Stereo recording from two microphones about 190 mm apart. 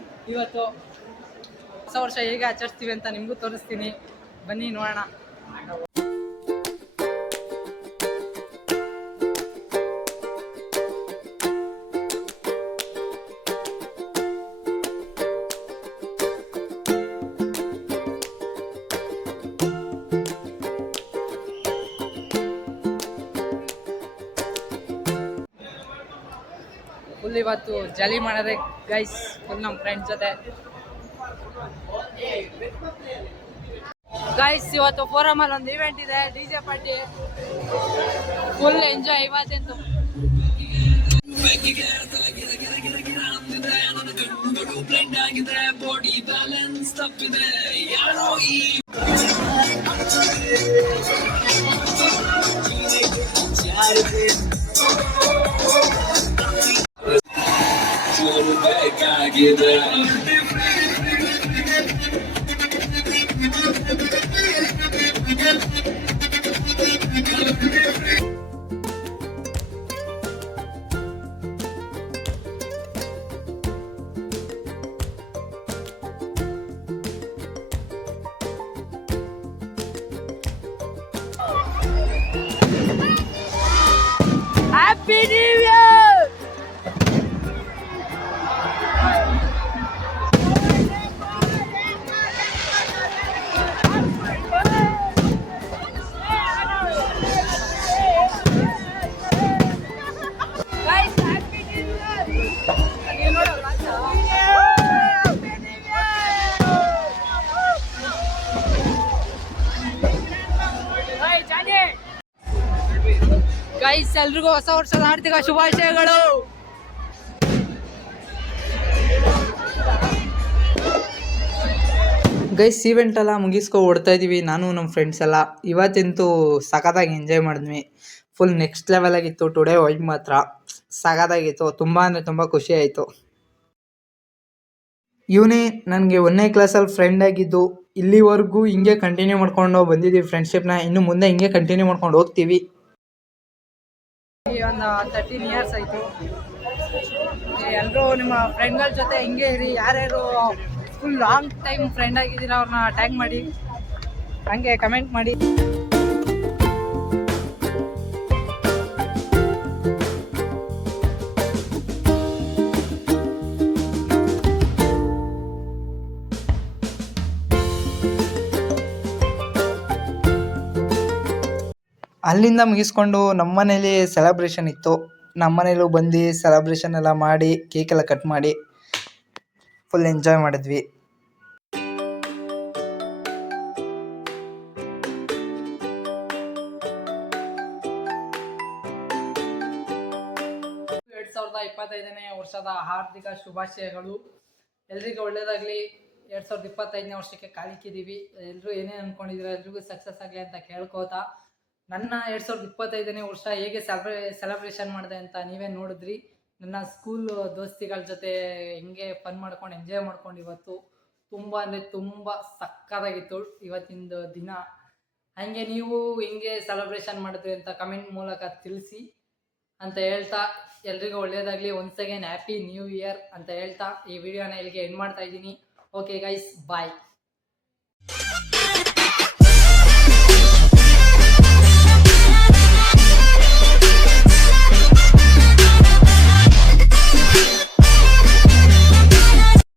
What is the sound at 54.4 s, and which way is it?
Music, 20° right (ahead or behind).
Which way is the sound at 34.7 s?
25° left (ahead or behind).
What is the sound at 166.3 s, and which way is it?
Music, centre (ahead or behind).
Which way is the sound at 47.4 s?
55° left (ahead or behind).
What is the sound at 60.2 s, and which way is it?
Music, 55° left (ahead or behind).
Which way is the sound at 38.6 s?
25° left (ahead or behind).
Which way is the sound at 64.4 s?
50° left (ahead or behind).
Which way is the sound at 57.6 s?
60° left (ahead or behind).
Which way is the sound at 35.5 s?
10° left (ahead or behind).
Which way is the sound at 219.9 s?
5° left (ahead or behind).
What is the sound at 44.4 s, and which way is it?
Speech, 60° left (ahead or behind).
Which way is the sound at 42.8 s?
10° right (ahead or behind).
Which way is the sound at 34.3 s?
10° left (ahead or behind).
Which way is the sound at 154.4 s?
10° left (ahead or behind).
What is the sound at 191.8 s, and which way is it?
Speech, 10° left (ahead or behind).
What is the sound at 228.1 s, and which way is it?
Music, centre (ahead or behind).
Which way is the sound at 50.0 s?
60° right (ahead or behind).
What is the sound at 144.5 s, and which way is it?
A man's voice, 10° left (ahead or behind).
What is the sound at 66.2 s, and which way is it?
Music, 35° left (ahead or behind).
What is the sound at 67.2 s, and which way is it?
Music, 55° left (ahead or behind).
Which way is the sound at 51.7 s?
25° left (ahead or behind).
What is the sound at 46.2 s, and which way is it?
Music, 25° right (ahead or behind).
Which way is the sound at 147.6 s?
10° left (ahead or behind).